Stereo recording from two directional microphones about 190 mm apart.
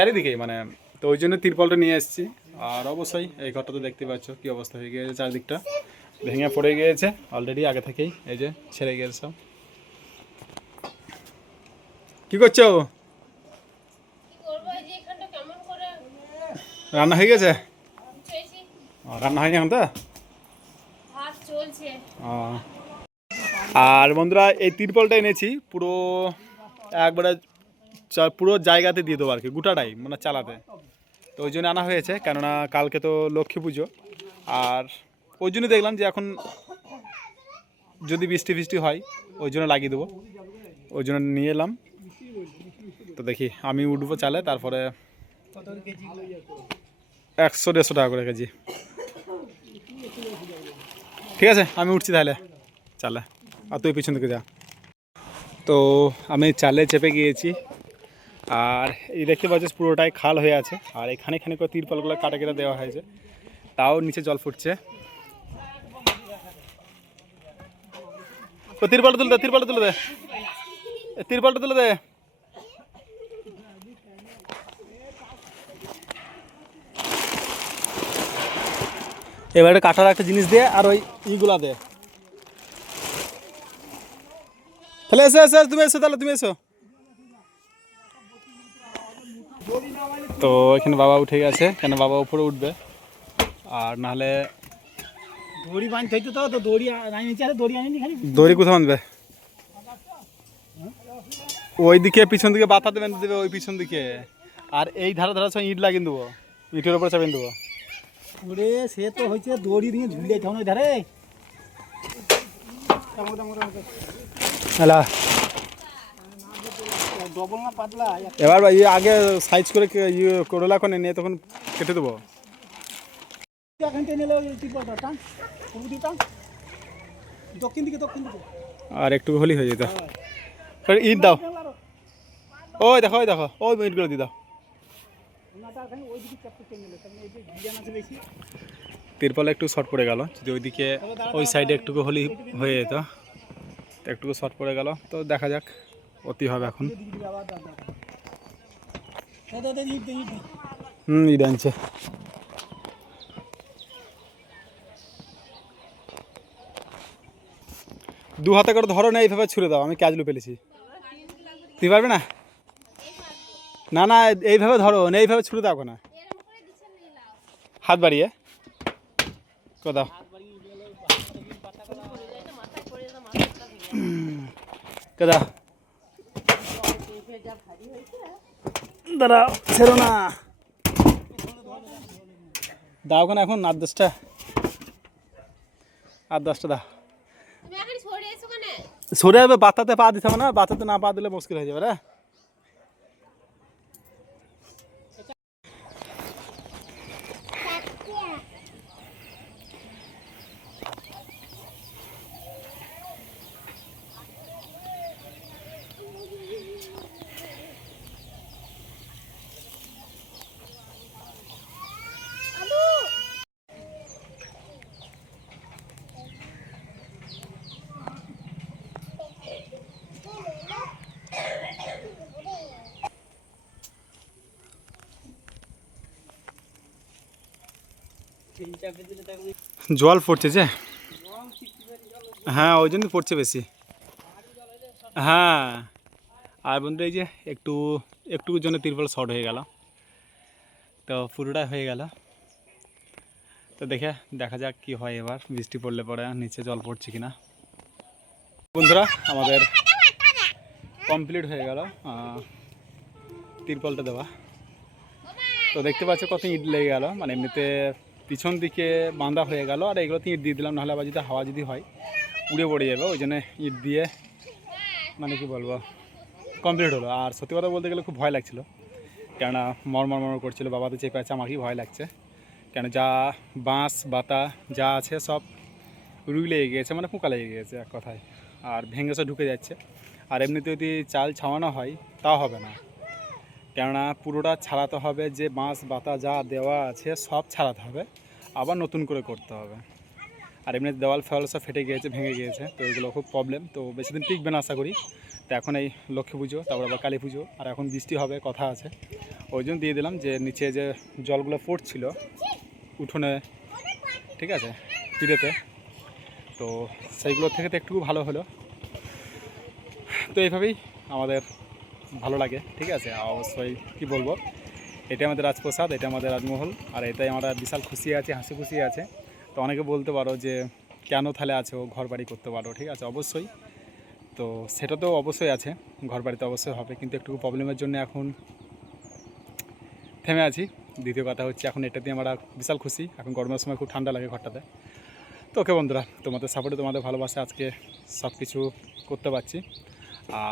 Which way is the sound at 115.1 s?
30° right (ahead or behind).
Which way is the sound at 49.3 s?
40° right (ahead or behind).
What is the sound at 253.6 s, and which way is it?
Speech, centre (ahead or behind).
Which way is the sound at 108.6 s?
50° right (ahead or behind).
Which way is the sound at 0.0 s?
5° left (ahead or behind).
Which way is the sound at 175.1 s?
5° right (ahead or behind).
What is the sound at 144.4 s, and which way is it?
A man's voice, 10° left (ahead or behind).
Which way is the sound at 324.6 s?
5° left (ahead or behind).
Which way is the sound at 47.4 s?
5° left (ahead or behind).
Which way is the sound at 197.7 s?
45° right (ahead or behind).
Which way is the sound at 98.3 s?
15° left (ahead or behind).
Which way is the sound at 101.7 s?
15° left (ahead or behind).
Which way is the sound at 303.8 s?
55° right (ahead or behind).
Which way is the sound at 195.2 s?
40° right (ahead or behind).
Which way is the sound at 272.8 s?
Centre (ahead or behind).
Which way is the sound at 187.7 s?
45° right (ahead or behind).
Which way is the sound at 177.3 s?
20° right (ahead or behind).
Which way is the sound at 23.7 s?
Centre (ahead or behind).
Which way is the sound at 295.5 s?
Centre (ahead or behind).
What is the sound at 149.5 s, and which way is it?
Speech, 45° right (ahead or behind).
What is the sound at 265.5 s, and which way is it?
Speech, centre (ahead or behind).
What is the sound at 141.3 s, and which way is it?
A man's voice, centre (ahead or behind).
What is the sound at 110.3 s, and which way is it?
Speech, 20° right (ahead or behind).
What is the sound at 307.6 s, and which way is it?
Speech, 5° right (ahead or behind).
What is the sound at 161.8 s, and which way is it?
Speech, 5° left (ahead or behind).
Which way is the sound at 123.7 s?
35° right (ahead or behind).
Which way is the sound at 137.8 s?
70° left (ahead or behind).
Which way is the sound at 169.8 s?
10° left (ahead or behind).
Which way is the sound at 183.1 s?
35° right (ahead or behind).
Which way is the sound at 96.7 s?
60° left (ahead or behind).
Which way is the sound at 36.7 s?
15° right (ahead or behind).